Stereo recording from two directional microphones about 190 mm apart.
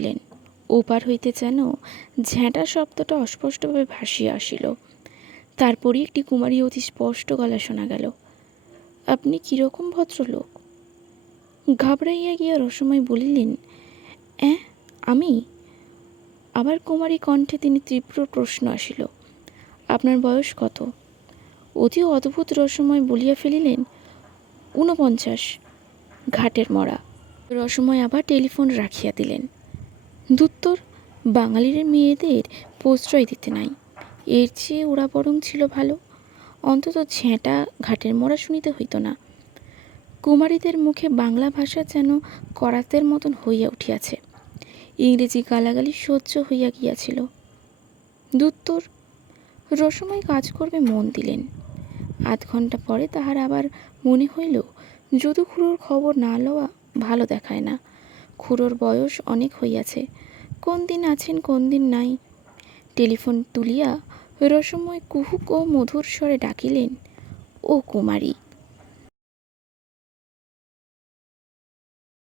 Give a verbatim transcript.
ওপার হইতে যেন ঝ্যাঁটা শব্দটা অস্পষ্টভাবে ভাসিয়া আসিল। তারপরই একটি কুমারী অতি স্পষ্ট গলা শোনা গেল, আপনি কীরকম ভদ্রলোক? ঘাবড়াইয়া গিয়া রসময় বলিলেন, অ্যাঁ আমি? আবার কুমারী কণ্ঠে তিনি তীব্র প্রশ্ন আসিল, আপনার বয়স কত? অতি অদ্ভুত রসময় বলিয়া ফেলিলেন, ঊনপঞ্চাশ, ঘাটের মরা। রসময় আবার টেলিফোন রাখিয়া দিলেন। দুত্তর বাঙালির মেয়েদের প্রশ্রয় দিতে নাই, এর চেয়ে ওরা বরং ছিল ভালো, অন্তত ঝ্যাঁটা ঘাটের মরা শুনিতে হইত না। কুমারীদের মুখে বাংলা ভাষা যেন করাতের মতন হইয়া উঠিয়াছে, ইংরেজি গালাগালি সহ্য হইয়া গিয়াছিল। দুত্তর রসময় কাজ করবে মন দিলেন। আধ ঘন্টা পরে তাহার আবার মনে হইল যদু খুড়োর খবর না লওয়া ভালো দেখায় না। খুড়োর বয়স অনেক হইয়াছে, কোন দিন আছেন কোন দিন নাই। টেলিফোন তুলিয়া রসময় কুহুক ও মধুর স্বরে ডাকিলেন, ও কুমারী।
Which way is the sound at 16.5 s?
30° right (ahead or behind).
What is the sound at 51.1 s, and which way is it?
Speech, 30° right (ahead or behind).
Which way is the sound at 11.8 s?
35° right (ahead or behind).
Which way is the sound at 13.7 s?
35° right (ahead or behind).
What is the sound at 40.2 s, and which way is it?
Speech, 30° right (ahead or behind).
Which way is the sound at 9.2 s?
30° right (ahead or behind).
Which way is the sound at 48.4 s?
25° right (ahead or behind).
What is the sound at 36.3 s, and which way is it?
A woman's voice, 30° right (ahead or behind).